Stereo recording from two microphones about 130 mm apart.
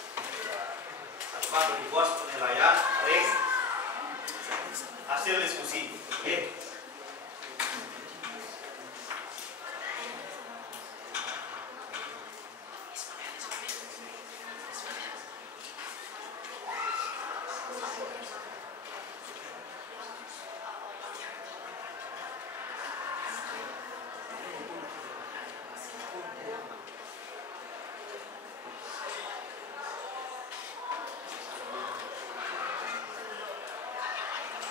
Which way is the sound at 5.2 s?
15° right (ahead or behind).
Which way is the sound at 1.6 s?
15° right (ahead or behind).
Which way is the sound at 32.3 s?
15° right (ahead or behind).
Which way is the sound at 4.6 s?
25° right (ahead or behind).